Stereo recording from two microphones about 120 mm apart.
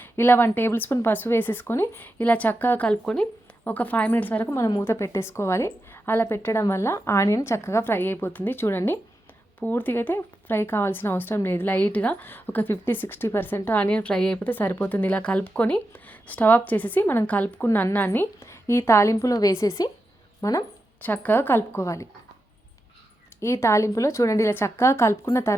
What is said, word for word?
ఇలా one table spoon పసుపు వేసేసుకొని ఇలా చక్కగా కలుపుకొని ఒక ఫైవ్ మినిట్స్ వరకు మనం మూత పెట్టేసుకోవాలి. అలా పెట్టడం వల్ల ఆనియన్ చక్కగా ఫ్రై అయిపోతుంది. చూడండి, పూర్తిగా అయితే ఫ్రై కావాల్సిన అవసరం లేదు. లైట్గా ఒక fifty sixty percent onion fry అయిపోతే సరిపోతుంది. ఇలా కలుపుకొని స్టవ్ ఆఫ్ చేసేసి మనం కలుపుకున్న అన్నాన్ని ఈ తాలింపులో వేసేసి మనం చక్కగా కలుపుకోవాలి. ఈ తాలింపులో చూడండి ఇలా చక్కగా కలుపుకున్న తర్వాత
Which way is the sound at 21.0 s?
15° left (ahead or behind).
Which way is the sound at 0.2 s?
20° left (ahead or behind).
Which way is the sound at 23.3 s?
25° left (ahead or behind).